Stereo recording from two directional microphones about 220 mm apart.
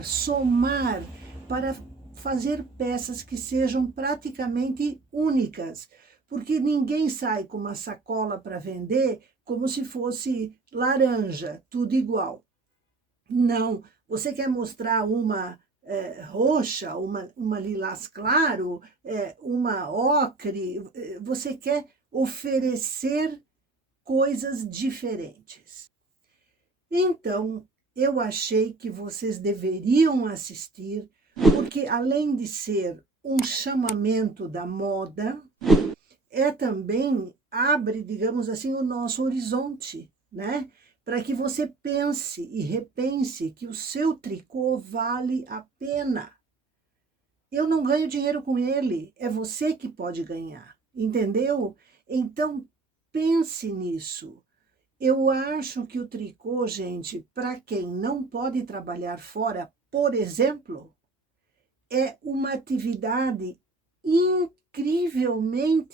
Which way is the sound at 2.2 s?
45° right (ahead or behind).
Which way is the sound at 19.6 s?
45° right (ahead or behind).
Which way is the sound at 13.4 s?
45° right (ahead or behind).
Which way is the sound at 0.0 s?
45° right (ahead or behind).